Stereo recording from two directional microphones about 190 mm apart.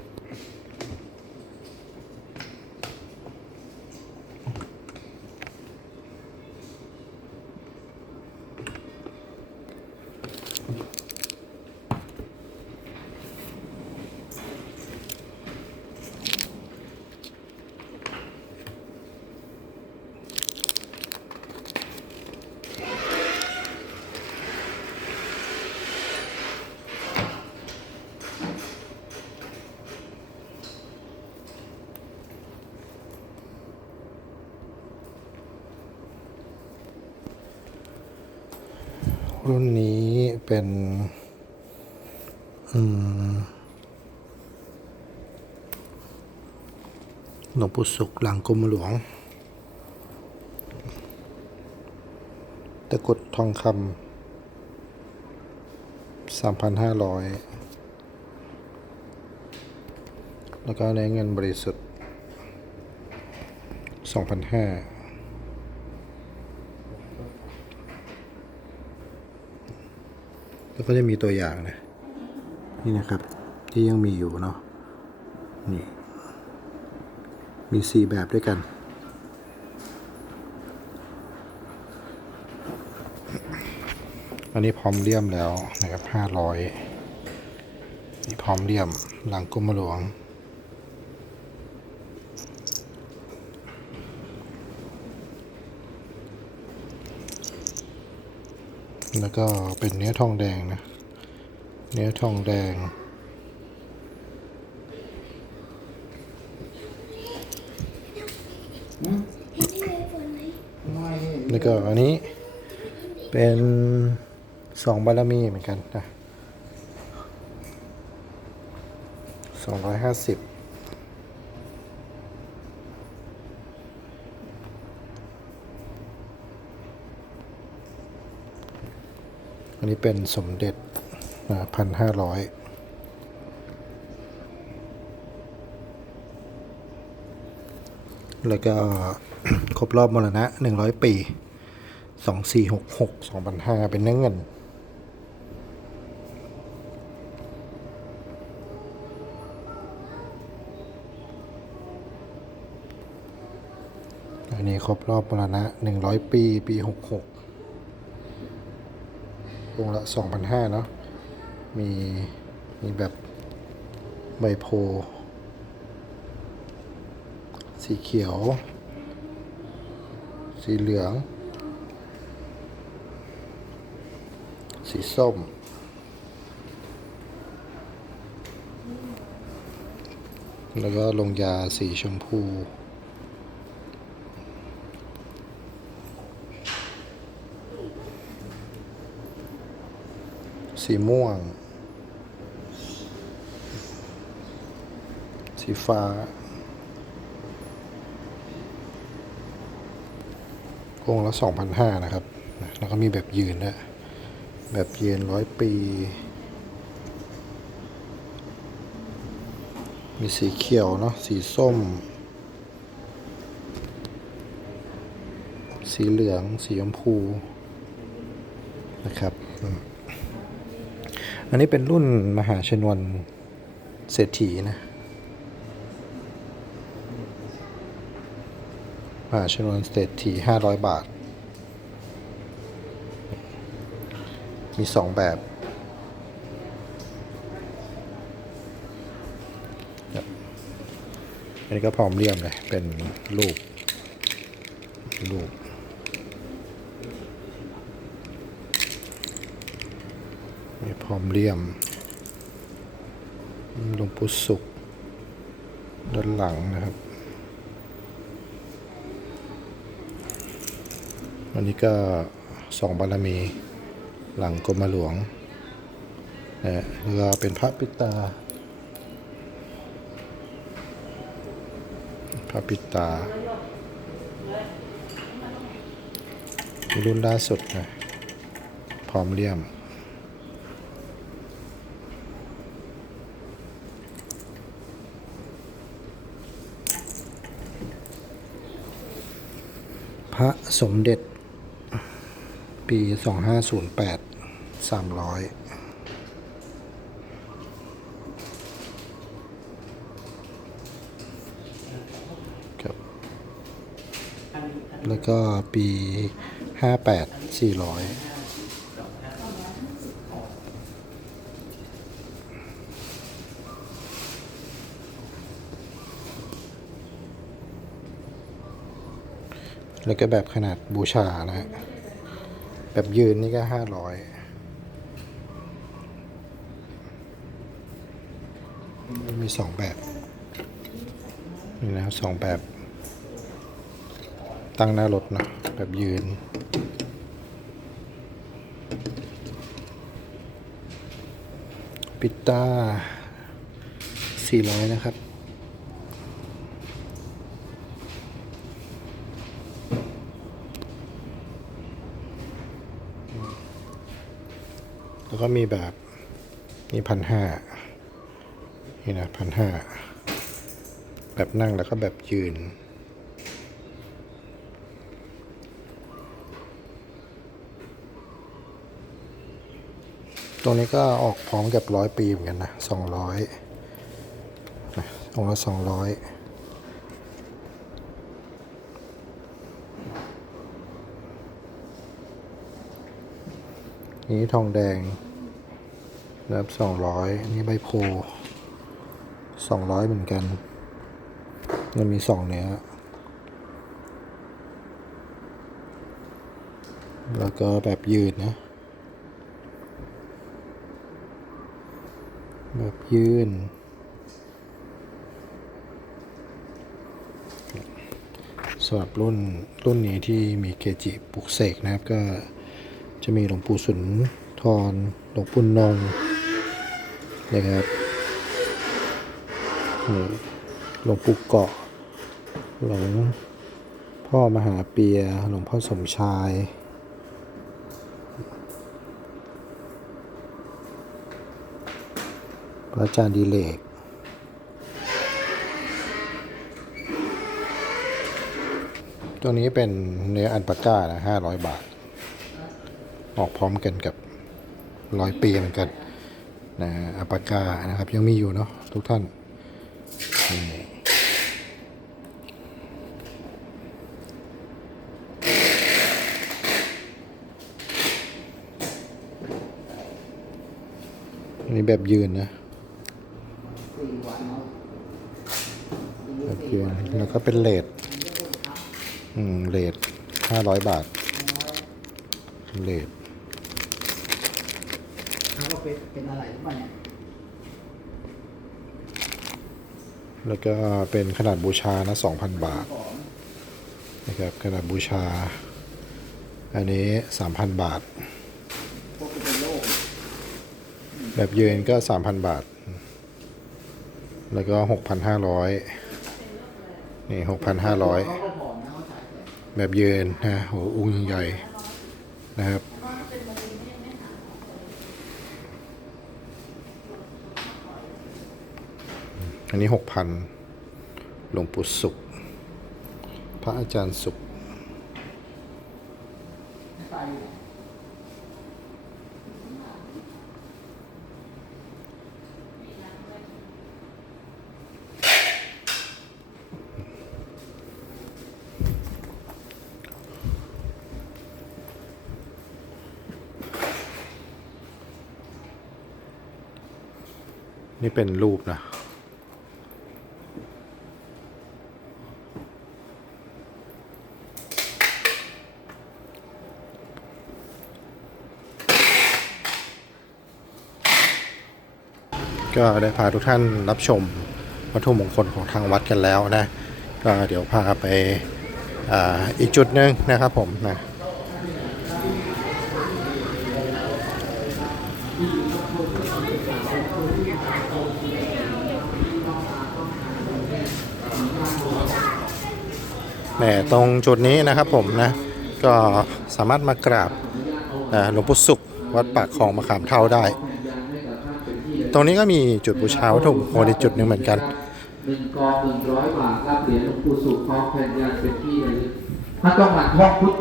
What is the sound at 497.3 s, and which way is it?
Speech, centre (ahead or behind).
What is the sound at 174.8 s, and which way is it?
Speech, centre (ahead or behind).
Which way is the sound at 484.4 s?
Centre (ahead or behind).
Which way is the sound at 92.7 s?
25° left (ahead or behind).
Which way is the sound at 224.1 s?
5° left (ahead or behind).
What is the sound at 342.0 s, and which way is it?
Speech, 5° right (ahead or behind).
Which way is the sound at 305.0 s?
Centre (ahead or behind).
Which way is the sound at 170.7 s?
Centre (ahead or behind).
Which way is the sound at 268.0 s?
30° right (ahead or behind).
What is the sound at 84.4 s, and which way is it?
Speech, 10° left (ahead or behind).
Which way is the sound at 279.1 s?
Centre (ahead or behind).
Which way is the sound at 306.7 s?
Centre (ahead or behind).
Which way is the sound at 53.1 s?
Centre (ahead or behind).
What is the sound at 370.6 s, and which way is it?
Speech, centre (ahead or behind).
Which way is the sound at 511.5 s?
Centre (ahead or behind).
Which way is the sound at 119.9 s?
Centre (ahead or behind).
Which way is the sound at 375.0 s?
5° left (ahead or behind).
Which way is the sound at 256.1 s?
Centre (ahead or behind).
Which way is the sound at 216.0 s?
5° left (ahead or behind).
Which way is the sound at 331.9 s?
5° left (ahead or behind).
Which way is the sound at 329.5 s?
Centre (ahead or behind).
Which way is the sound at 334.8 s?
Centre (ahead or behind).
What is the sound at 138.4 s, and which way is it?
Speech, 5° right (ahead or behind).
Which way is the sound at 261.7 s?
Centre (ahead or behind).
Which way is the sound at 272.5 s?
Centre (ahead or behind).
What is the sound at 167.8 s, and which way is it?
Speech, centre (ahead or behind).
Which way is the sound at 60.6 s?
5° left (ahead or behind).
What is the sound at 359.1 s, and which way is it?
Speech, centre (ahead or behind).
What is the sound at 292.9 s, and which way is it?
Speech, 5° left (ahead or behind).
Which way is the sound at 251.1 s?
Centre (ahead or behind).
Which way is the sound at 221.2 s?
5° left (ahead or behind).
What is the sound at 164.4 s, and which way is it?
Speech, centre (ahead or behind).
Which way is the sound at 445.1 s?
5° left (ahead or behind).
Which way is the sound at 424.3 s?
5° right (ahead or behind).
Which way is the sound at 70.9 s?
Centre (ahead or behind).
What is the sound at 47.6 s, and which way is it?
Speech, 5° right (ahead or behind).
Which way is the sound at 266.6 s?
Centre (ahead or behind).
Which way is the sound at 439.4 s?
10° left (ahead or behind).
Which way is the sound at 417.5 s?
Centre (ahead or behind).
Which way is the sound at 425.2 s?
5° right (ahead or behind).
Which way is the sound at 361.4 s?
Centre (ahead or behind).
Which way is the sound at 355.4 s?
Centre (ahead or behind).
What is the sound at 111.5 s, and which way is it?
Speech, centre (ahead or behind).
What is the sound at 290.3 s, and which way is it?
Speech, 10° left (ahead or behind).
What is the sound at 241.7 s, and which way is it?
Speech, 10° left (ahead or behind).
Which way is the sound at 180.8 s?
Centre (ahead or behind).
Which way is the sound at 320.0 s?
Centre (ahead or behind).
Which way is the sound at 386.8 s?
Centre (ahead or behind).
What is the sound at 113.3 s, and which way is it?
Speech, 15° left (ahead or behind).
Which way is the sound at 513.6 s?
5° left (ahead or behind).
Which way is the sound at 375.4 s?
10° right (ahead or behind).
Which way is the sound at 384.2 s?
Centre (ahead or behind).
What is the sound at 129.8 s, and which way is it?
Speech, centre (ahead or behind).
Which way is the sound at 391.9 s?
5° left (ahead or behind).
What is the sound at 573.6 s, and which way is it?
A man's voice, 5° right (ahead or behind).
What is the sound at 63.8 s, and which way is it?
Speech, centre (ahead or behind).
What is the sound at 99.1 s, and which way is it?
Speech, 5° left (ahead or behind).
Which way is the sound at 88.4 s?
Centre (ahead or behind).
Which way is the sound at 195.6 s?
10° left (ahead or behind).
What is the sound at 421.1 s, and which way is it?
Speech, 10° right (ahead or behind).